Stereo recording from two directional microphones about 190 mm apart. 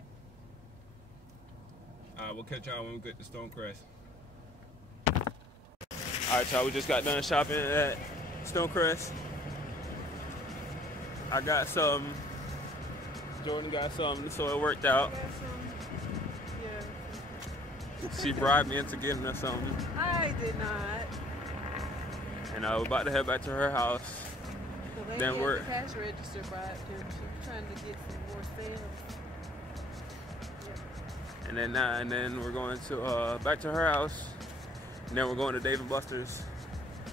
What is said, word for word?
Alright, we'll catch y'all when we get to Stonecrest. Alright, y'all, we just got done shopping at Stonecrest. I got some. Jordan got some, so it worked out. Yeah. She bribed me into getting her something. I did not. And I was about to head back to her house. The lady then we're at the cash register bribed her. She was trying to get some more sales. Yeah. And then uh, and then we're going to uh, back to her house. And then we're going to Dave and Buster's.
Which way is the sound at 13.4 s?
20° left (ahead or behind).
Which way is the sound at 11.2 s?
15° left (ahead or behind).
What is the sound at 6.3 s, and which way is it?
Speech, 10° left (ahead or behind).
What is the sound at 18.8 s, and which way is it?
Speech, 10° left (ahead or behind).